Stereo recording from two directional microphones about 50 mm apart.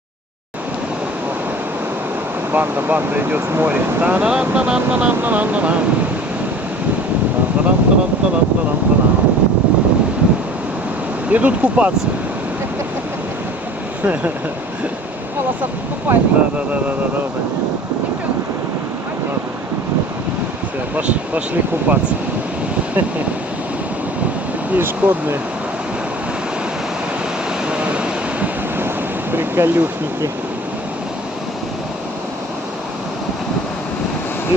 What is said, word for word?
Банда, банда идет в море. Идут купаться. Волосом купают. Да, да, да, да, да, да, вот они. Вот. Все, пош, пошли купаться. Такие шкодные. Приколюхники.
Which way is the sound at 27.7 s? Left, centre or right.
Right.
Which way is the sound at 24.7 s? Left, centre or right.
Right.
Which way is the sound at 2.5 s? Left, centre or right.
Right.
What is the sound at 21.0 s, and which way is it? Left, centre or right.
Speech, right.